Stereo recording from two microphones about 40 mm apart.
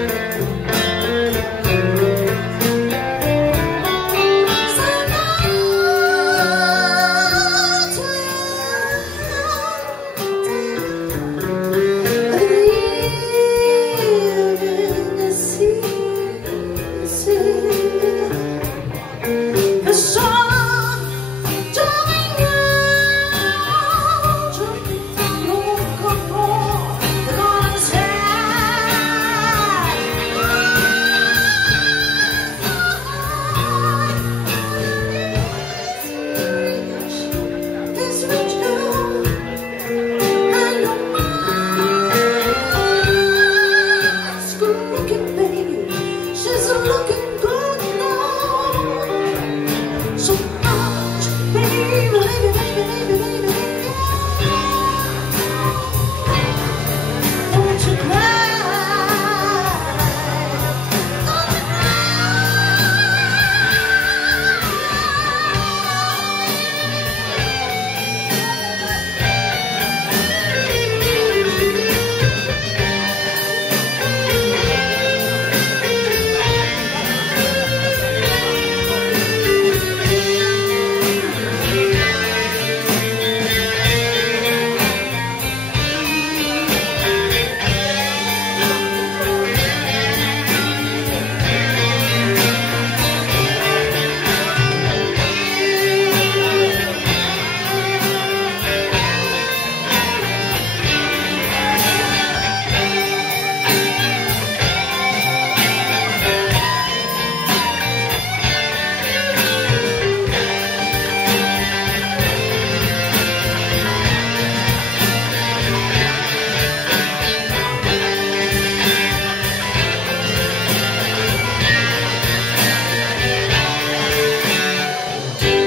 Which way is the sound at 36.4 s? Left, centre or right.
Right.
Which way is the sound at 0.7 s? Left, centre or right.
Right.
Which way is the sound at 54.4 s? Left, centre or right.
Right.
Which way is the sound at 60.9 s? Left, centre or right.
Right.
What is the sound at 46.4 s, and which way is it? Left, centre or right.
Music, right.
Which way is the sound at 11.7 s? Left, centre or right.
Right.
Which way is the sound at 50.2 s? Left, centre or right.
Right.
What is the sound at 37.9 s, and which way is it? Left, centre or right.
Music, right.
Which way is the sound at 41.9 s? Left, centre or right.
Right.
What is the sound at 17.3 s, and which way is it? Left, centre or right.
Music, right.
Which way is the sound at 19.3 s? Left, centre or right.
Right.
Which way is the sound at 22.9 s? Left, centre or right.
Right.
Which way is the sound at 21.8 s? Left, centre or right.
Right.